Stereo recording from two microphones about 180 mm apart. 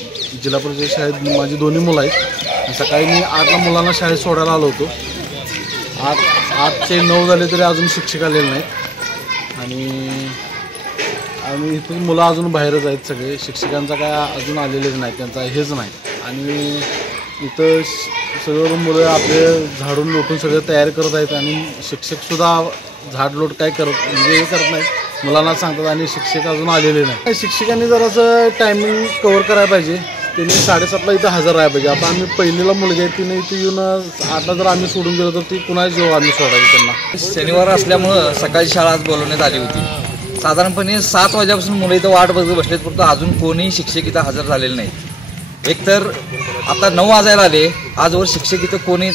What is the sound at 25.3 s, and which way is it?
Speech, centre (ahead or behind).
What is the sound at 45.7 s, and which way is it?
A man's voice, 5° left (ahead or behind).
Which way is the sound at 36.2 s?
45° right (ahead or behind).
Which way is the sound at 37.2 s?
5° left (ahead or behind).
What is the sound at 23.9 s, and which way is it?
A child's voice, 60° right (ahead or behind).